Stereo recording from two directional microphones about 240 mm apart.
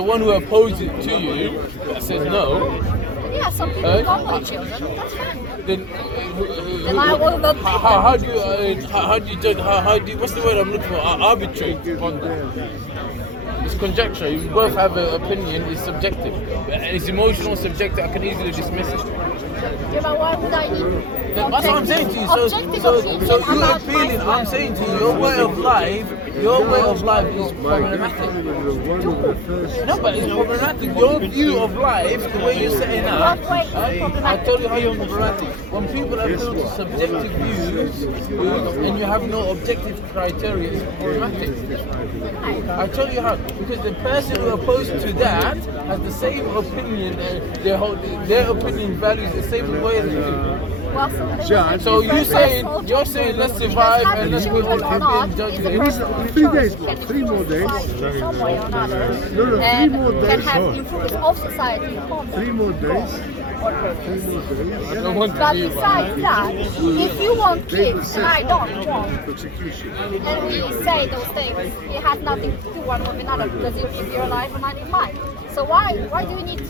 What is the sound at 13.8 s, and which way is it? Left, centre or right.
Speech, centre.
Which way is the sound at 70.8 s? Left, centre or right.
Centre.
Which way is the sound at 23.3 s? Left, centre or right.
Centre.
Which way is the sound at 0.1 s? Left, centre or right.
Right.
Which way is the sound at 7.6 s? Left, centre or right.
Right.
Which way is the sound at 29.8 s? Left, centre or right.
Centre.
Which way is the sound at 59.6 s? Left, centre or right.
Centre.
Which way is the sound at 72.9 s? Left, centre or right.
Centre.